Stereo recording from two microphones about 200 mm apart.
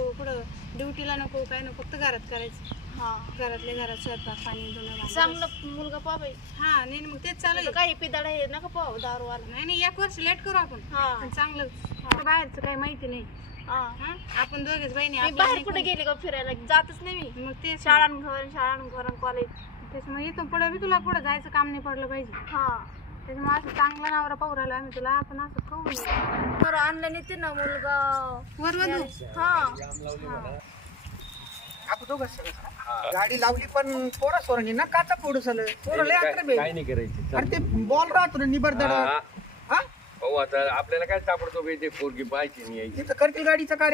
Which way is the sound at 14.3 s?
30° left (ahead or behind).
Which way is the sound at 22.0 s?
20° left (ahead or behind).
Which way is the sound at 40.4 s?
5° left (ahead or behind).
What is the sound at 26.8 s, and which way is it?
Speech, 10° right (ahead or behind).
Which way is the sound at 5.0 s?
25° left (ahead or behind).